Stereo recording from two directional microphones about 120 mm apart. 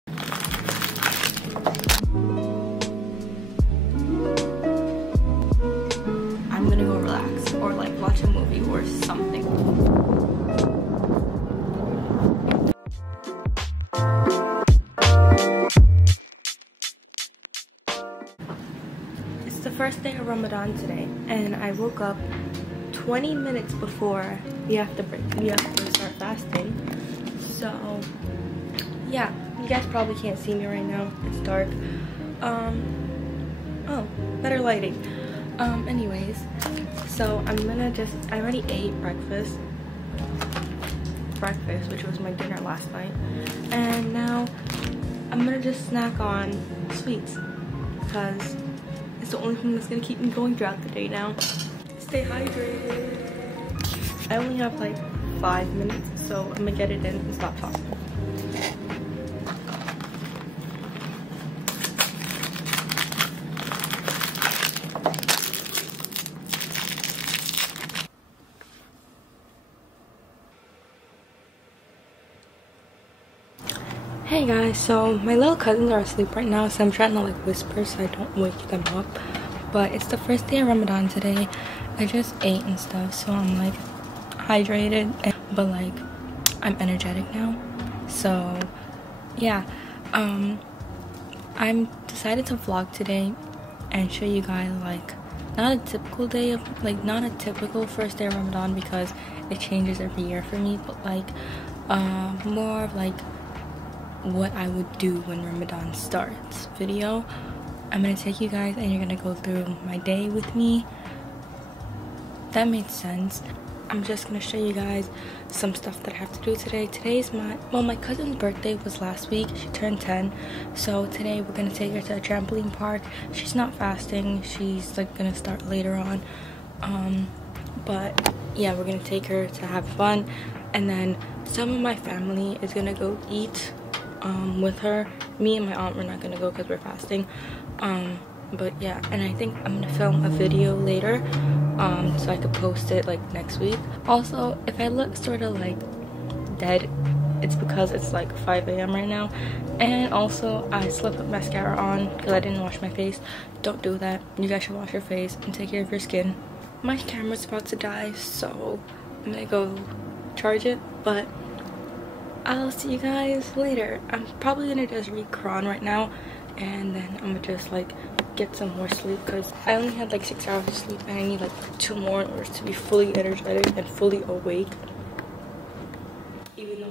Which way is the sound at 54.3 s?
5° left (ahead or behind).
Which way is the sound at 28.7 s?
5° left (ahead or behind).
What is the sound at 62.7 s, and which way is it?
Crumpling, 10° left (ahead or behind).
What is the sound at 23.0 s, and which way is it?
A woman's voice, 10° left (ahead or behind).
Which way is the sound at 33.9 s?
5° left (ahead or behind).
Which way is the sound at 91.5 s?
Centre (ahead or behind).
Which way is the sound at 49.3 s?
10° left (ahead or behind).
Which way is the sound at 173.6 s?
10° left (ahead or behind).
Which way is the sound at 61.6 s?
15° left (ahead or behind).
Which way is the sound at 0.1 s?
10° left (ahead or behind).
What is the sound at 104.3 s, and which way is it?
Speech, centre (ahead or behind).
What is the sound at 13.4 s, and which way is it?
Music, 10° left (ahead or behind).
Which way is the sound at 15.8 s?
Centre (ahead or behind).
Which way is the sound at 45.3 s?
Centre (ahead or behind).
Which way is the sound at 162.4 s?
Centre (ahead or behind).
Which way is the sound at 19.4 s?
10° left (ahead or behind).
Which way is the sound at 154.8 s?
Centre (ahead or behind).